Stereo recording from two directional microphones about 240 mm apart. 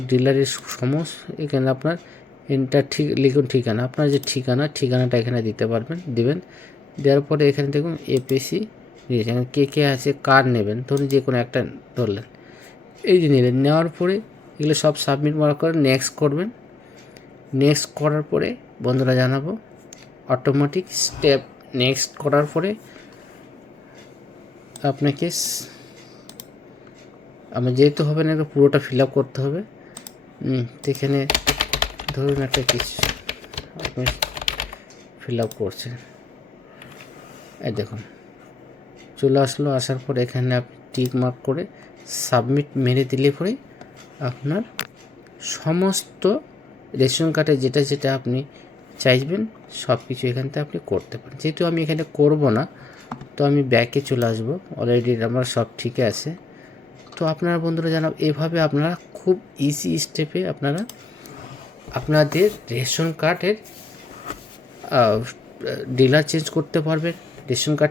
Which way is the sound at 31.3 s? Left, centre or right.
Left.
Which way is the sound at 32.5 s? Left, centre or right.
Left.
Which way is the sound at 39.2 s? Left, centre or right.
Centre.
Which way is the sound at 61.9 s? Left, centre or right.
Centre.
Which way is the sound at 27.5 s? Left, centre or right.
Centre.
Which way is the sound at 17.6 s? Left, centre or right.
Centre.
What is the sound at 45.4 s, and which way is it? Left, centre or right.
Speech, centre.